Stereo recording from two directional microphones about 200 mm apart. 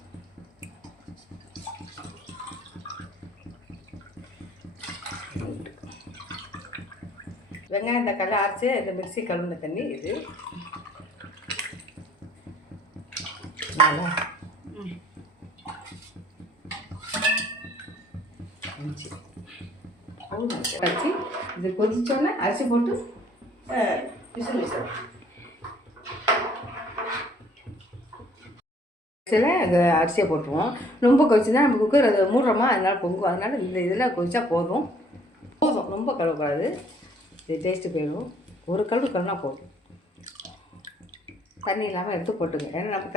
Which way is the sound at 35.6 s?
25° left (ahead or behind).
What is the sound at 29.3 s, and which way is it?
A woman's voice, 10° left (ahead or behind).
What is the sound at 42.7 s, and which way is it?
Speech, 30° left (ahead or behind).